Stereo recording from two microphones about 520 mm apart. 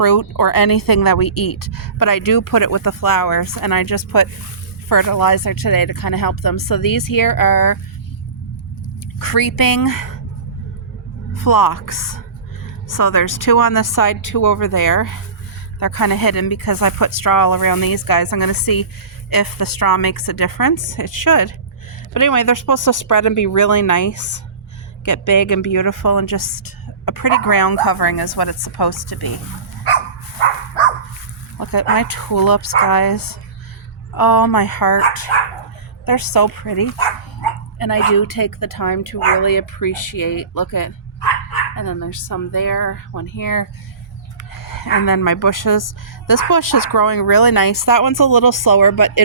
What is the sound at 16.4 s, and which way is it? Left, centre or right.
A woman's voice, left.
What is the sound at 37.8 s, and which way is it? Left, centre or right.
Speech, left.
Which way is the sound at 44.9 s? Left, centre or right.
Left.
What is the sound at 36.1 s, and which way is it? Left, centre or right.
Speech, left.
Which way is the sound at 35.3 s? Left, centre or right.
Left.